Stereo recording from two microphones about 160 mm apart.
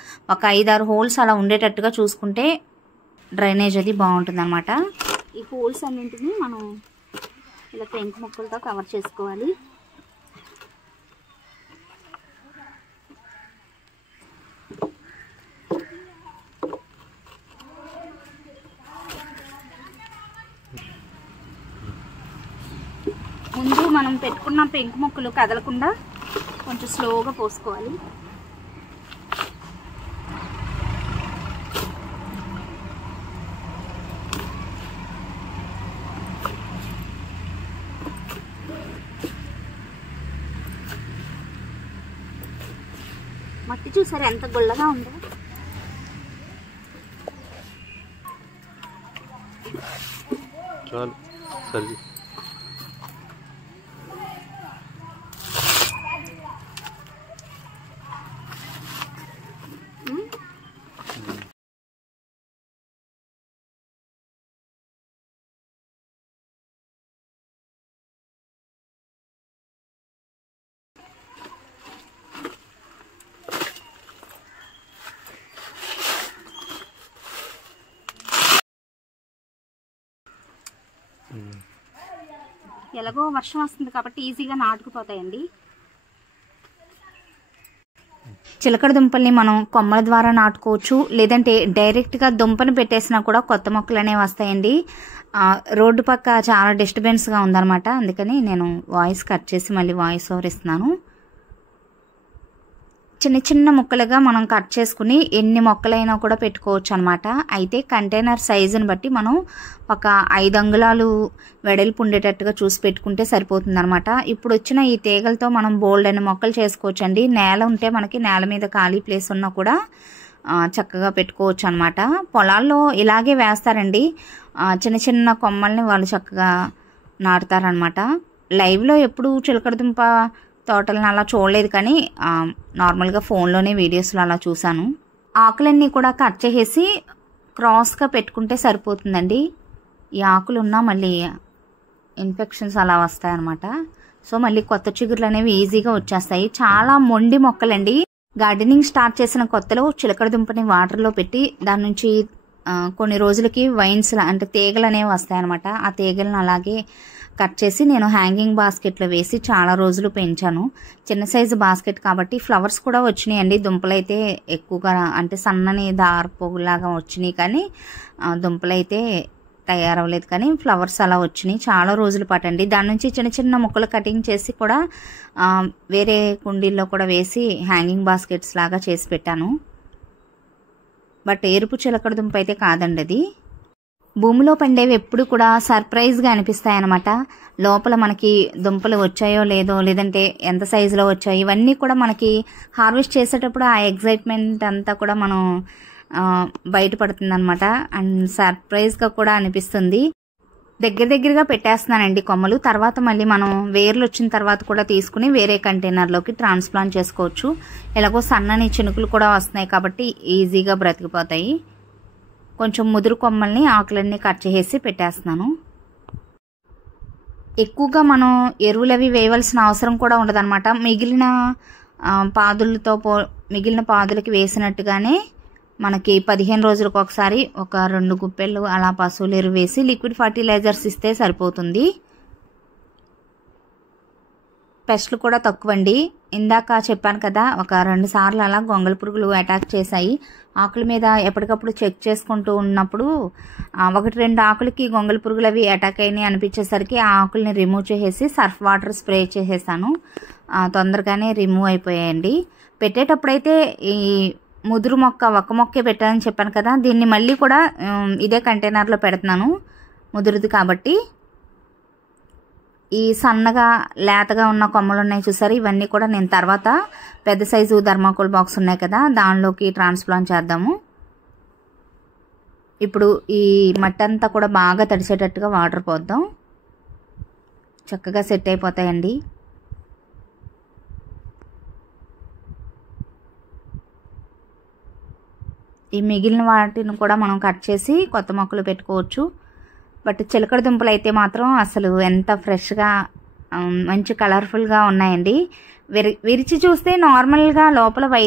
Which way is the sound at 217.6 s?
15° right (ahead or behind).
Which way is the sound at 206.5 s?
10° right (ahead or behind).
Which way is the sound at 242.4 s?
5° right (ahead or behind).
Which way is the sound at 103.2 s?
15° right (ahead or behind).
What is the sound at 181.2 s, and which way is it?
A woman's voice, 15° right (ahead or behind).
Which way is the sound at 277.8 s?
20° right (ahead or behind).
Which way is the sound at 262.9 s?
20° right (ahead or behind).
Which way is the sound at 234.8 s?
20° right (ahead or behind).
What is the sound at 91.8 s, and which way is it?
A woman's voice, 15° right (ahead or behind).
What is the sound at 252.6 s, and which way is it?
Speech, 15° right (ahead or behind).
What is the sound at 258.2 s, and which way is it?
A woman's voice, 20° right (ahead or behind).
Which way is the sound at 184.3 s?
15° right (ahead or behind).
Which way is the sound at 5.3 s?
Centre (ahead or behind).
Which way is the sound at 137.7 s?
10° right (ahead or behind).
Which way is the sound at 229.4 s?
15° right (ahead or behind).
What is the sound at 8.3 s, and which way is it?
Speech, 10° right (ahead or behind).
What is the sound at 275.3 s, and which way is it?
A woman's voice, 15° right (ahead or behind).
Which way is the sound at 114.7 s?
15° right (ahead or behind).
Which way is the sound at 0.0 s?
Centre (ahead or behind).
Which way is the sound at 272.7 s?
15° right (ahead or behind).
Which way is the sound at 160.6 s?
15° right (ahead or behind).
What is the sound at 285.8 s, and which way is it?
A woman's voice, 15° right (ahead or behind).